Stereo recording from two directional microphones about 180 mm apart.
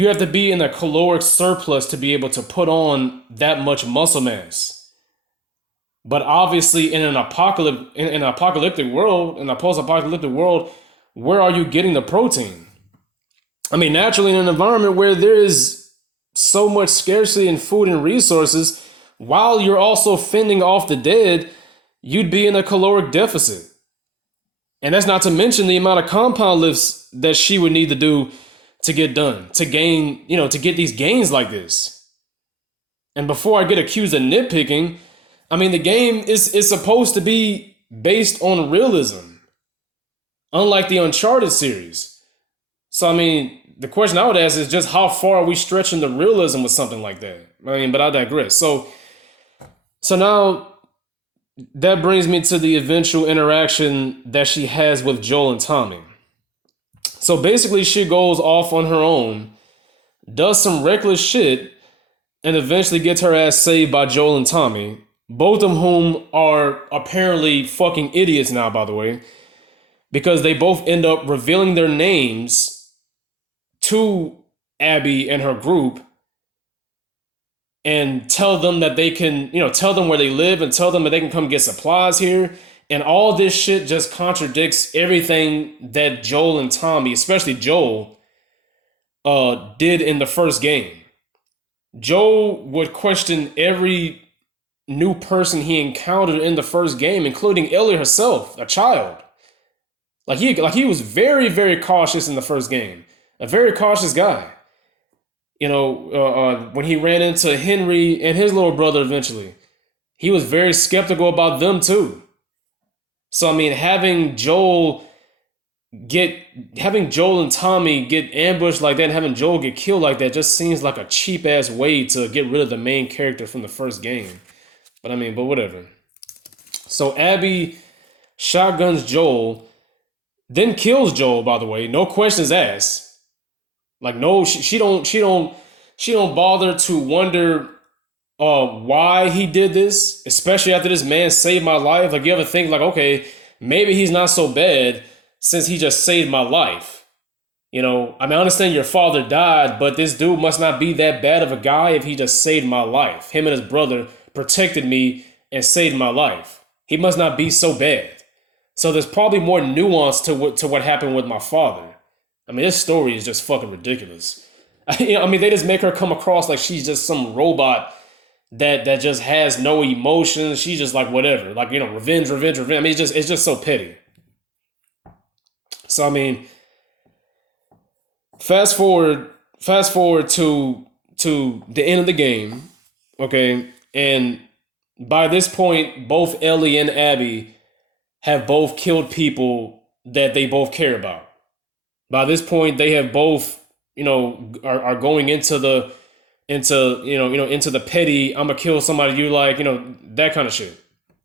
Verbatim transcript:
You have to be in a caloric surplus to be able to put on that much muscle mass. But obviously in an apocalyptic, in an apocalyptic world, in a post-apocalyptic world, where are you getting the protein? I mean, naturally in an environment where there is so much scarcity in food and resources, while you're also fending off the dead, you'd be in a caloric deficit. And that's not to mention the amount of compound lifts that she would need to do to get done, to gain, you know, to get these gains like this. And before I get accused of nitpicking, I mean, the game is, is supposed to be based on realism, unlike the Uncharted series. So, I mean, the question I would ask is just how far are we stretching the realism with something like that? I mean, but I digress. So, so now that brings me to the eventual interaction that she has with Joel and Tommy. So basically she goes off on her own, does some reckless shit, and eventually gets her ass saved by Joel and Tommy, both of whom are apparently fucking idiots now, by the way, because they both end up revealing their names to Abby and her group and tell them that they can, you know, tell them where they live and tell them that they can come get supplies here. And all this shit just contradicts everything that Joel and Tommy, especially Joel, uh, did in the first game. Joel would question every new person he encountered in the first game, including Ellie herself, a child. Like he, like he was very, very cautious in the first game. A very cautious guy. You know, uh, uh, when he ran into Henry and his little brother eventually, he was very skeptical about them too. So, I mean, having Joel get, having Joel and Tommy get ambushed like that and having Joel get killed like that just seems like a cheap ass way to get rid of the main character from the first game. But I mean, but whatever. So Abby shotguns Joel, then kills Joel, by the way, no questions asked. Like, no, she, she don't, she don't, she don't bother to wonder uh, why he did this, especially after this man saved my life. Like, you ever think like, okay, maybe he's not so bad since he just saved my life. You know, I mean, I understand your father died, but this dude must not be that bad of a guy if he just saved my life. Him and his brother protected me and saved my life. He must not be so bad. So there's probably more nuance to what, to what happened with my father. I mean, this story is just fucking ridiculous. I, I mean, they just make her come across like she's just some robot that that just has no emotions. She's just like whatever, like, you know, revenge, revenge, revenge. I mean, it's just it's just so petty. So I mean, fast forward, fast forward to to the end of the game, okay, and by this point, both Ellie and Abby have both killed people that they both care about. By this point, they have both, you know, are, are going into the, into, you know, you know, into the petty, I'm gonna kill somebody you like, you know, that kind of shit.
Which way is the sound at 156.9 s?
35° right (ahead or behind).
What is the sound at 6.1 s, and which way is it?
A man's voice, 30° right (ahead or behind).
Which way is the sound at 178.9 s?
30° right (ahead or behind).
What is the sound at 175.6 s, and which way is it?
Speech, 35° right (ahead or behind).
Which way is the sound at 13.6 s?
30° right (ahead or behind).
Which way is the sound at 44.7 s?
30° right (ahead or behind).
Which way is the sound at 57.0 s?
30° right (ahead or behind).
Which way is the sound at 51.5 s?
25° right (ahead or behind).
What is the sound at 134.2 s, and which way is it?
Speech, 30° right (ahead or behind).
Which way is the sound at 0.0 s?
30° right (ahead or behind).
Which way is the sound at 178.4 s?
35° right (ahead or behind).